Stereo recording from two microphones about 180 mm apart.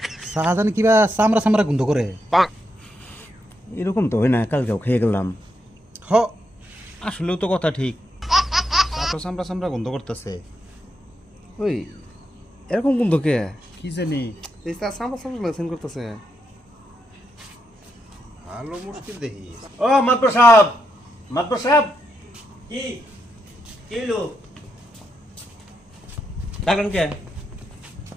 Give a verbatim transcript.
শাহজাহান কিবা চামড়া চামড়া গন্ধ করে এরকম তো হয় না কালকেও খেয়ে গেলাম হ আসলেও তো কথা ঠিক তো চামড়া চামড়া গন্ধ করতেছে ওই এরকম গন্ধ কে কি জানি এই চামড়া চামড়া মেশিন করতেছে ভালো মুশকিল দেখি ও মাতবর সাহেব মাতবর সাহেব কি কি লো ডাকলেন কে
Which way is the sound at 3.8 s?
15° left (ahead or behind).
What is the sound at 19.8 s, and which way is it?
A man's voice, 5° left (ahead or behind).